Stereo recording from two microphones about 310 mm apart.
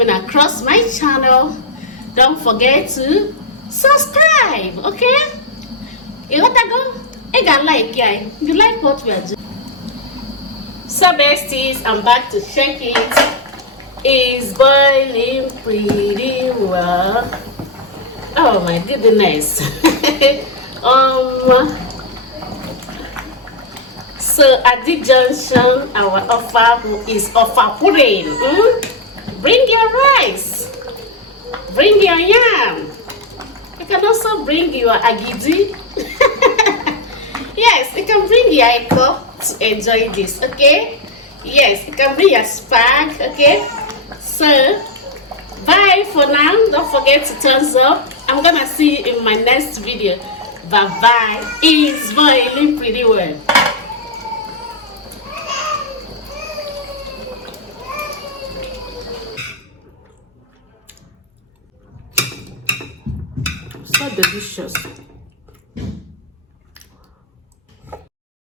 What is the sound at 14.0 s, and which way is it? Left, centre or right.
A woman's voice, centre.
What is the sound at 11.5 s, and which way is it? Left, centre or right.
A woman's voice, centre.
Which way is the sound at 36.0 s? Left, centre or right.
Left.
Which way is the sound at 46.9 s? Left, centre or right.
Left.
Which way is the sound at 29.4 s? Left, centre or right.
Centre.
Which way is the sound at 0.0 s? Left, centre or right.
Left.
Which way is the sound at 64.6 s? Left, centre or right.
Centre.